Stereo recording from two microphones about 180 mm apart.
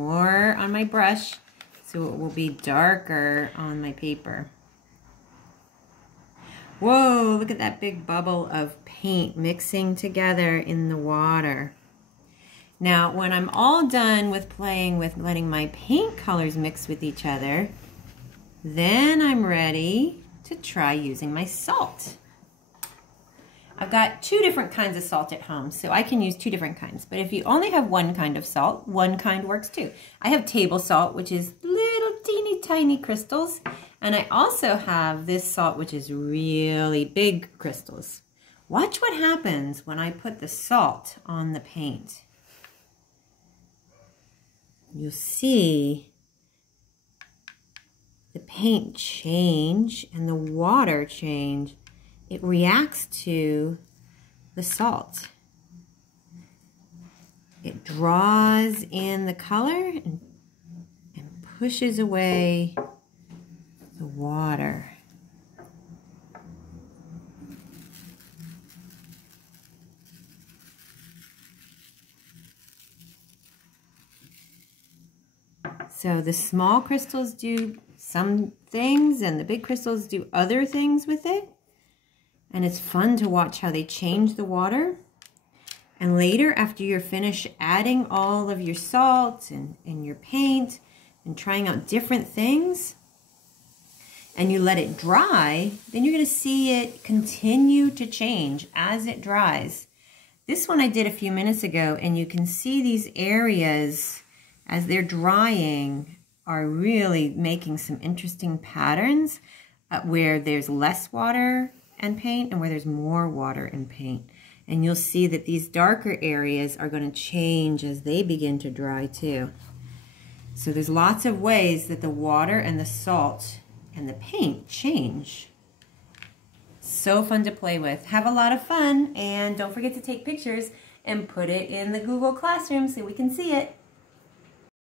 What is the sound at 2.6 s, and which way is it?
Speech, 40° left (ahead or behind).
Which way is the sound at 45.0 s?
45° left (ahead or behind).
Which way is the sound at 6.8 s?
45° left (ahead or behind).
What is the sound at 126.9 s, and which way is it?
Speech, 50° left (ahead or behind).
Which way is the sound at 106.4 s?
40° left (ahead or behind).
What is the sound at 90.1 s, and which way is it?
Speech, 35° left (ahead or behind).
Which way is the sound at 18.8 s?
45° left (ahead or behind).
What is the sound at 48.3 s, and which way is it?
Speech, 40° left (ahead or behind).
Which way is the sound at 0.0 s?
40° left (ahead or behind).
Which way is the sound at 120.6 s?
45° left (ahead or behind).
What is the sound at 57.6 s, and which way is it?
Speech, 45° left (ahead or behind).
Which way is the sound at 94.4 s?
45° left (ahead or behind).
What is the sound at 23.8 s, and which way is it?
Speech, 35° left (ahead or behind).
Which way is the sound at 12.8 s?
40° left (ahead or behind).